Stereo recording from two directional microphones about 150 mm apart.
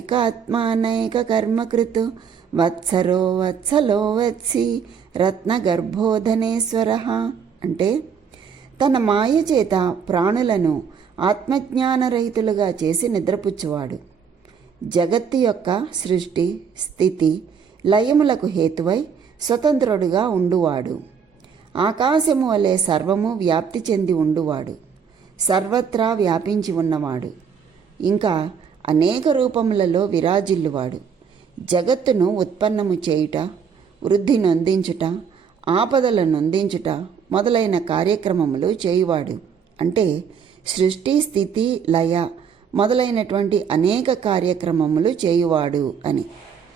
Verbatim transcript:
नैकात्मानैककर्मकृत् వత్సరో వత్సలో వత్సి రత్నగర్భోధనేశ్వరః అంటే తన మాయ చేత ప్రాణులను ఆత్మజ్ఞానరహితులుగా చేసి నిద్రపుచ్చువాడు. జగత్తు యొక్క సృష్టి స్థితి లయములకు హేతువై స్వతంత్రుడుగా ఉండువాడు. ఆకాశము వలె సర్వము వ్యాప్తి చెంది ఉండువాడు. సర్వత్రా వ్యాపించి ఉన్నవాడు. ఇంకా అనేక రూపములలో విరాజిల్లువాడు. జగత్తును ఉత్పన్నము చేయుట, వృద్ధి నొందించుట, ఆపదలను నొందించుట మొదలైన కార్యక్రమములు చేయువాడు. అంటే సృష్టి స్థితి లయ మొదలైనటువంటి అనేక కార్యక్రమములు చేయువాడు అని.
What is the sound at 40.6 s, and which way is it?
Speech, 35° right (ahead or behind).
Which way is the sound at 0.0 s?
35° right (ahead or behind).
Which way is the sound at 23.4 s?
30° right (ahead or behind).